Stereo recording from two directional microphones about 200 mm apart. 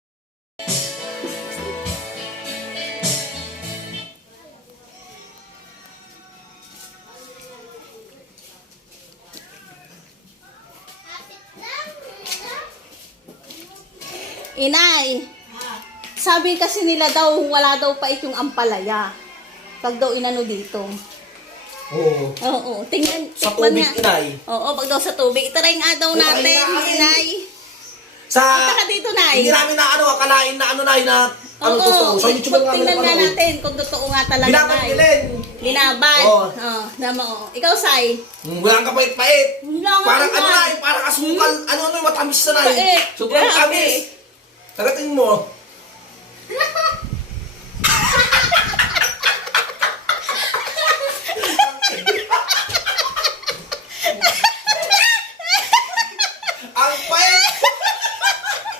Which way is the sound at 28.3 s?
15° right (ahead or behind).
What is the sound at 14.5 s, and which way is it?
A woman's voice, 15° right (ahead or behind).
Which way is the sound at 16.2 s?
20° right (ahead or behind).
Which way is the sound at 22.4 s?
20° right (ahead or behind).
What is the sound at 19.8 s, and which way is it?
A woman's voice, 20° right (ahead or behind).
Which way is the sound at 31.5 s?
10° right (ahead or behind).